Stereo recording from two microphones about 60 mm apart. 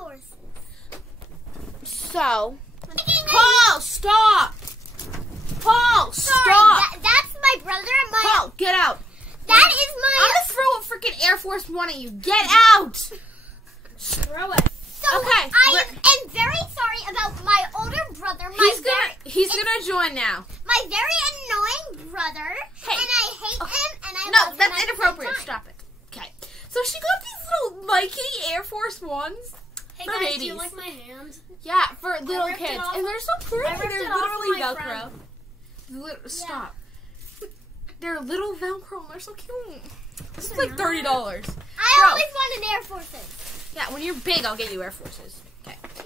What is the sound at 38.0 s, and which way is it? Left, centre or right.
Speech, centre.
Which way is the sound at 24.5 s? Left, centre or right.
Centre.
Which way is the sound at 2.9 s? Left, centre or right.
Right.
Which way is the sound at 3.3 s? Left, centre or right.
Centre.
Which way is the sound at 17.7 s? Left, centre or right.
Centre.